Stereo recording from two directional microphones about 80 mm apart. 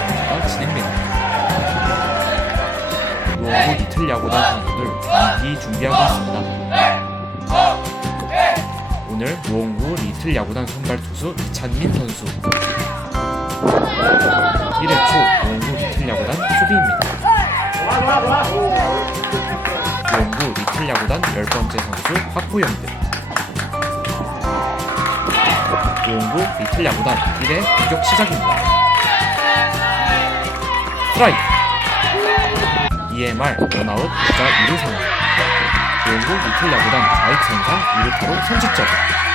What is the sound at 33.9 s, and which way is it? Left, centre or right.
Speech, centre.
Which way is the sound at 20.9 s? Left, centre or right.
Right.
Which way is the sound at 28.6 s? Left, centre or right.
Left.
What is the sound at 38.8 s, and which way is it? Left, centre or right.
Music, right.